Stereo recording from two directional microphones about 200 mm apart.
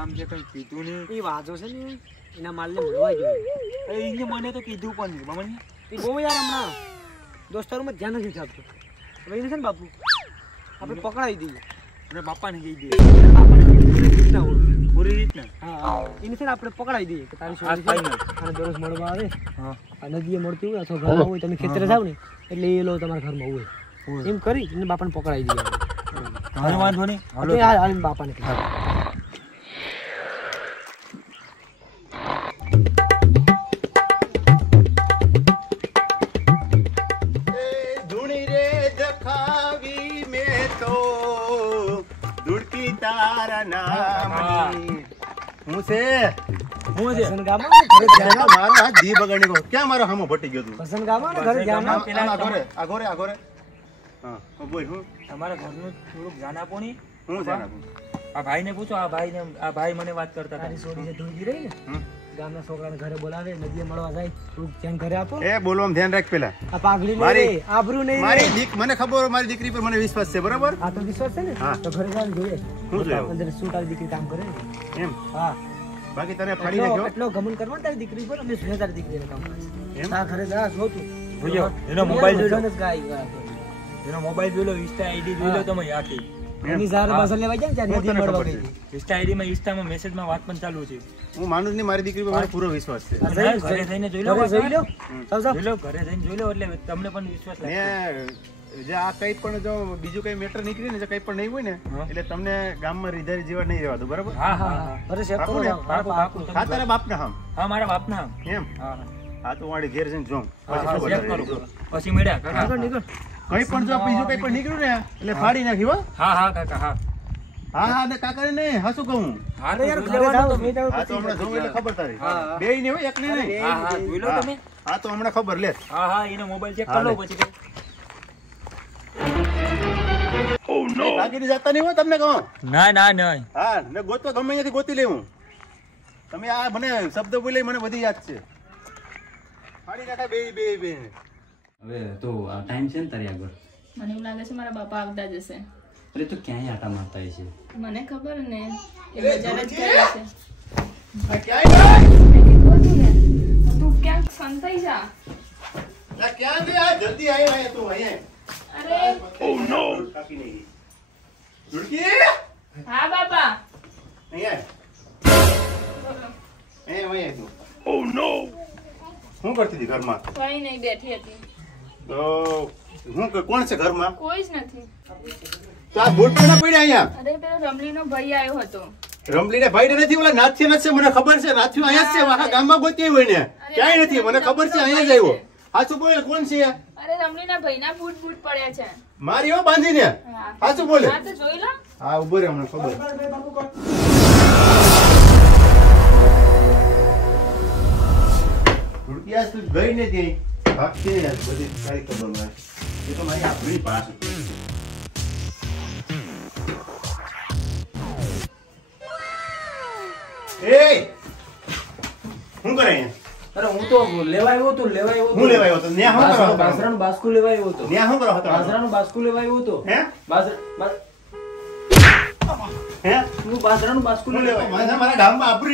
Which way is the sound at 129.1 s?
Centre (ahead or behind).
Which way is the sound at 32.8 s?
50° right (ahead or behind).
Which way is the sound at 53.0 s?
Centre (ahead or behind).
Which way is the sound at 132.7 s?
25° left (ahead or behind).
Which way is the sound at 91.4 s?
15° left (ahead or behind).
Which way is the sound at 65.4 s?
15° left (ahead or behind).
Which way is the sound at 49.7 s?
15° left (ahead or behind).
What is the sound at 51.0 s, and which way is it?
A man's voice, centre (ahead or behind).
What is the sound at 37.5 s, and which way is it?
Tabla, 5° left (ahead or behind).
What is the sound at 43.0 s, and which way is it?
Music, 10° left (ahead or behind).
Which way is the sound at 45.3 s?
Centre (ahead or behind).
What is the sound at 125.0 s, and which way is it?
A man's voice, 15° left (ahead or behind).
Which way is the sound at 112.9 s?
5° left (ahead or behind).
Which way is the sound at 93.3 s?
Centre (ahead or behind).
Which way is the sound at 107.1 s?
5° left (ahead or behind).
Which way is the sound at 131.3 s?
10° left (ahead or behind).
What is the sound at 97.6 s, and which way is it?
Speech, 15° left (ahead or behind).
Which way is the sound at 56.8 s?
10° left (ahead or behind).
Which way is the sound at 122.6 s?
10° left (ahead or behind).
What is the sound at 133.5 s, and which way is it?
Speech, 10° left (ahead or behind).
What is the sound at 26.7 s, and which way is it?
Speech, 15° left (ahead or behind).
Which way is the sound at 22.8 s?
5° right (ahead or behind).